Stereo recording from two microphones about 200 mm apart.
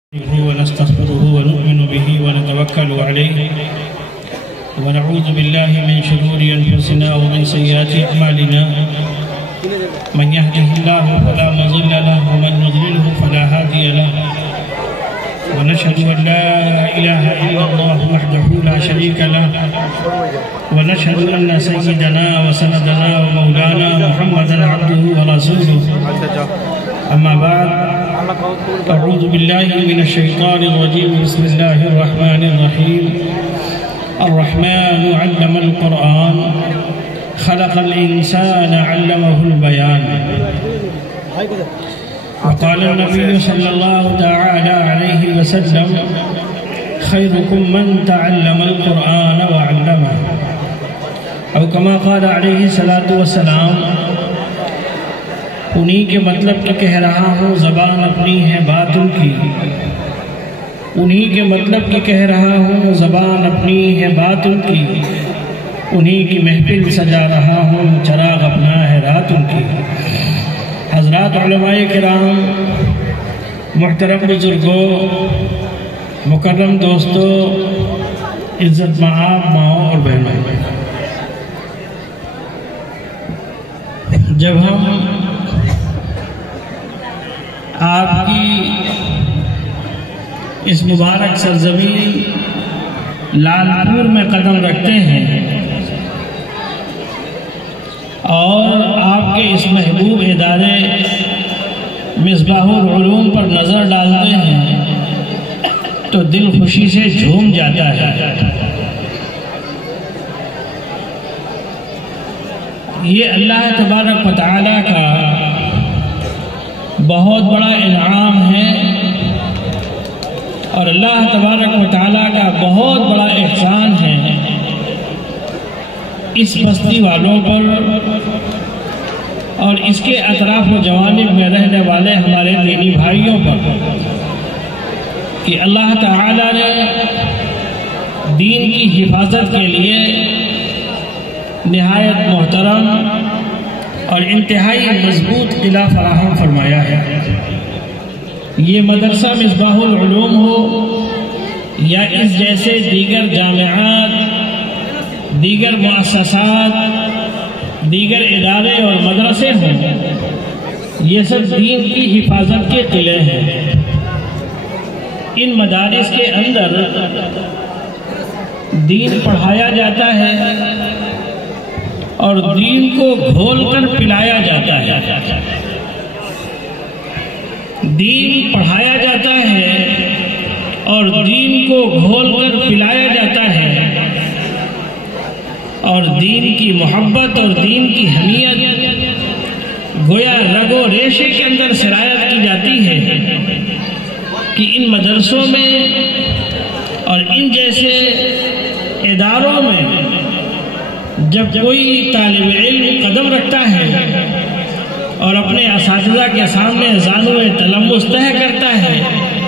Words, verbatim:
ونستغفره ونؤمن به ونتوكل عليه ونعوذ بالله من شرور أنفسنا ومن سيئات أعمالنا من يهده الله فلا مضل له ومن يضلله فلا هادي له ونشهد أن لا إله إلا الله وحده لا شريك له ونشهد أن سيدنا وسندنا ومولانا محمدا عبده ورسوله أما بعد أعوذ بالله من الشيطان الرجيم بسم الله الرحمن الرحيم الرحمن علم القرآن خلق الإنسان علمه البيان وقال النبي صلى الله تعالى عليه وسلم خيركم من تعلم القرآن وعلمه أو كما قال عليه الصلاة والسلام उन्हीं के मतलब की कह रहा हूँ ज़बान अपनी है बातुल की उन्हीं के मतलब की कह रहा हूँ ज़बान अपनी है बातुल की उन्हीं की महफिल सजा रहा हूँ चराग अपना है रातुल की। हज़रात उलमाए किराम, मुहतरम बुजुर्गों, मुकर्रम दोस्तों, इज़्ज़त मआब माओ और बहनों, जब हम आपकी इस मुबारक सरज़मीन लालपुर में कदम रखते हैं और आपके इस महबूब इदारे मिसबाहुल उलूम पर नज़र डालते हैं तो दिल खुशी से झूम जाता है। ये अल्लाह तबारक व तआला का बहुत बड़ा इनाम है और अल्लाह तबारक व तआला का बहुत बड़ा एहसान है इस बस्ती वालों पर और इसके अतराफ व जवानिब में रहने वाले हमारे दीनी भाइयों पर कि अल्लाह तआला ने दीन की हिफाजत के लिए निहायत मोहतरम और इंतहाई मजबूत किला फराहम फरमाया है। ये मदरसा मिसबाहुल उलूम हो या इस जैसे दीगर जामिआत, दीगर मुअस्ससात, दीगर इदारे और मदरसे हों, ये सब दीन की हिफाजत के किले हैं। इन मदारिस के अंदर दीन पढ़ाया जाता है और दीन को घोलकर पिलाया जाता है। दीन पढ़ाया जाता है और दीन को घोलकर पिलाया जाता है और दीन की मोहब्बत और दीन की हमीयत गोया रगो रेशे के अंदर सिरायत की जाती है कि इन मदरसों में और इन जैसे इदारों में जब कोई तालिब इल्म कदम रखता है और अपने असातिज़ा के सामने ज़ानुए तलम्मुस तह करता है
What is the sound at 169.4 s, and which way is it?
A man's voice, 35° right (ahead or behind).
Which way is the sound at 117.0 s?
30° right (ahead or behind).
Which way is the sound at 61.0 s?
40° right (ahead or behind).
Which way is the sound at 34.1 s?
35° right (ahead or behind).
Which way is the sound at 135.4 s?
35° right (ahead or behind).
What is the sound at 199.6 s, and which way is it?
A man's voice, 50° right (ahead or behind).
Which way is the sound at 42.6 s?
40° right (ahead or behind).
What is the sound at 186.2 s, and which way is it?
A man's voice, 40° right (ahead or behind).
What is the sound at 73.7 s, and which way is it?
A man's voice, 40° right (ahead or behind).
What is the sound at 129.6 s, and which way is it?
A man's voice, 35° right (ahead or behind).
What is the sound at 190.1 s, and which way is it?
A man's voice, 40° right (ahead or behind).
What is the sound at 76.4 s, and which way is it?
A man's voice, 35° right (ahead or behind).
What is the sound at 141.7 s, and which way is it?
A man's voice, 35° right (ahead or behind).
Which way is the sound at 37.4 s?
35° right (ahead or behind).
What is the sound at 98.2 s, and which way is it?
A man's voice, 35° right (ahead or behind).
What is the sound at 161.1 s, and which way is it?
A man's voice, 20° right (ahead or behind).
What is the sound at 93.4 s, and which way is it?
Speech, 55° right (ahead or behind).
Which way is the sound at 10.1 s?
35° right (ahead or behind).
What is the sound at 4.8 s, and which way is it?
A man's voice, 35° right (ahead or behind).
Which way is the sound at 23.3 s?
40° right (ahead or behind).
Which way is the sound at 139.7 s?
35° right (ahead or behind).